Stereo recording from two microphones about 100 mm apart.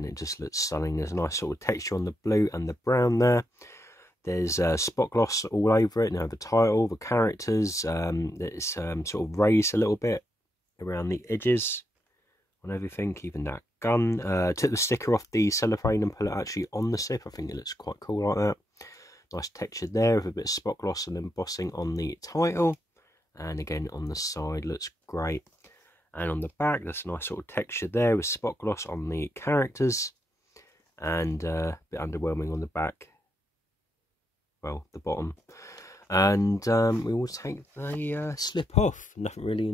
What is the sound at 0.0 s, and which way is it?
Speech, 35° left (ahead or behind).